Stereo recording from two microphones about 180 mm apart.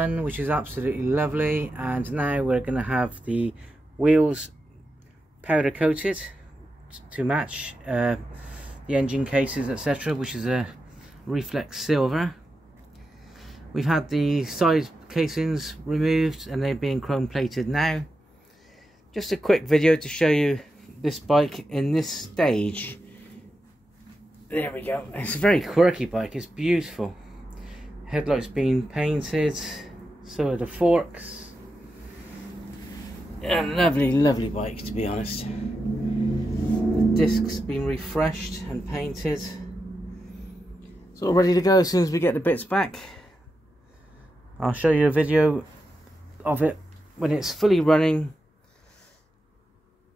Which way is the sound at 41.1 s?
20° left (ahead or behind).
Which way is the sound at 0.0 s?
10° right (ahead or behind).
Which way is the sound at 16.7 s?
Centre (ahead or behind).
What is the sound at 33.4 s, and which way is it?
Speech, centre (ahead or behind).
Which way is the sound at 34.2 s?
20° left (ahead or behind).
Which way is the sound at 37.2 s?
Centre (ahead or behind).